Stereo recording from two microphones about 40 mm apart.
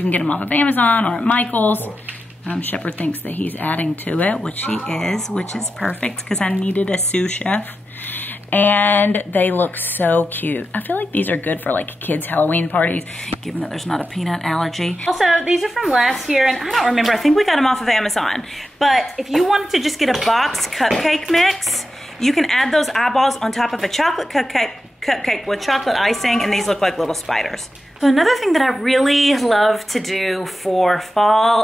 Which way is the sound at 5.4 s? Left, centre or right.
Left.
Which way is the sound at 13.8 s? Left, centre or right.
Centre.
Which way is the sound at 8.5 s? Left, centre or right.
Left.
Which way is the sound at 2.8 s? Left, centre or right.
Left.